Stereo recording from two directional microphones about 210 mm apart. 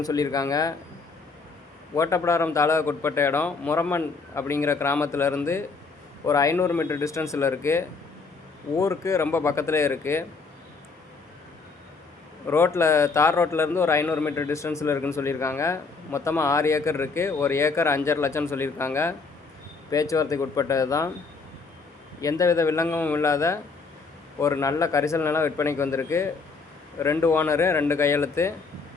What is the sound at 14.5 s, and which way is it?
Speech, 15° left (ahead or behind).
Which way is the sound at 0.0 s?
15° left (ahead or behind).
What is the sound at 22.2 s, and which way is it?
Speech, 15° left (ahead or behind).